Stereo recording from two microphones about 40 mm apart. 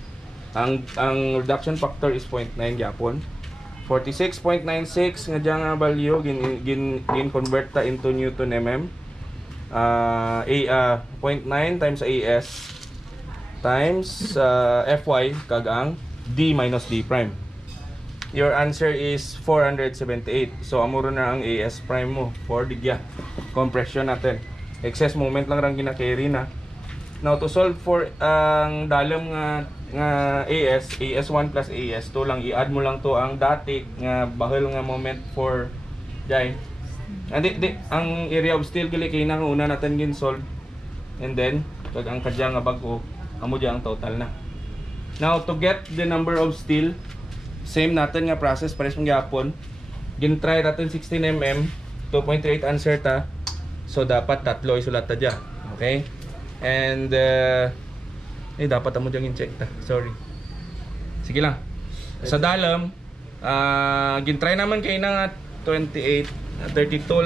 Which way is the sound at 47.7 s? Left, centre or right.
Centre.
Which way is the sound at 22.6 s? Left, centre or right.
Centre.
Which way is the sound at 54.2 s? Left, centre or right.
Centre.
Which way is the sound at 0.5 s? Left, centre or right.
Centre.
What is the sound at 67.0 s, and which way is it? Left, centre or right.
Speech, centre.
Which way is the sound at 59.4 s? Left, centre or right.
Centre.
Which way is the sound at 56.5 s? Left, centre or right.
Centre.